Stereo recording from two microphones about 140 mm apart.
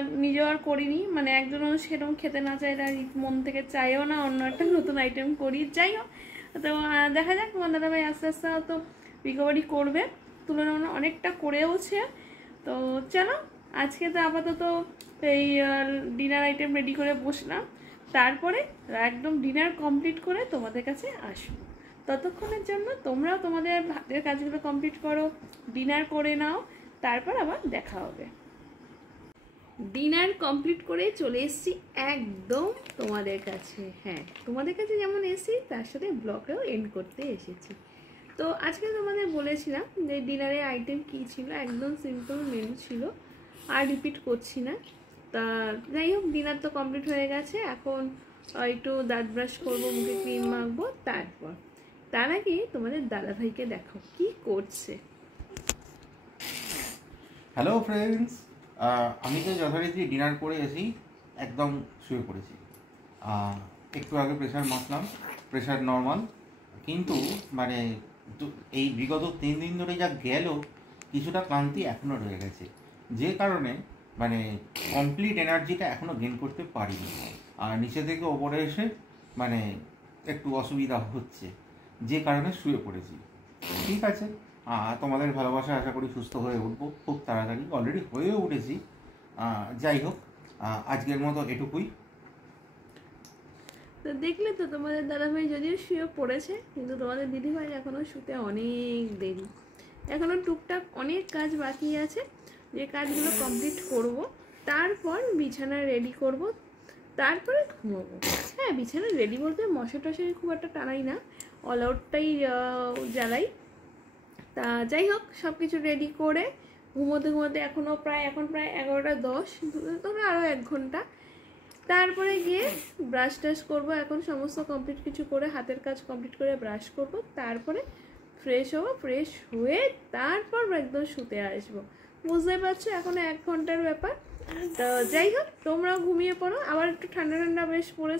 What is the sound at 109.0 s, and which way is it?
Speech, 15° right (ahead or behind).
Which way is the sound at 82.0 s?
20° right (ahead or behind).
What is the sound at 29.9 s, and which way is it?
A woman's voice, 30° right (ahead or behind).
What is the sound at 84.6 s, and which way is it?
Speech, 15° right (ahead or behind).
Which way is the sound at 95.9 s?
15° right (ahead or behind).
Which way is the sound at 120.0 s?
10° right (ahead or behind).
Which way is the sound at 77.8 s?
20° right (ahead or behind).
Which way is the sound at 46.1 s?
20° right (ahead or behind).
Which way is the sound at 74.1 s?
20° right (ahead or behind).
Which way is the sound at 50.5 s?
20° right (ahead or behind).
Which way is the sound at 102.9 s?
5° right (ahead or behind).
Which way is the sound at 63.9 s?
20° right (ahead or behind).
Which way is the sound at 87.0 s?
15° right (ahead or behind).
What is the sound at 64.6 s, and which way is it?
Speech, 45° left (ahead or behind).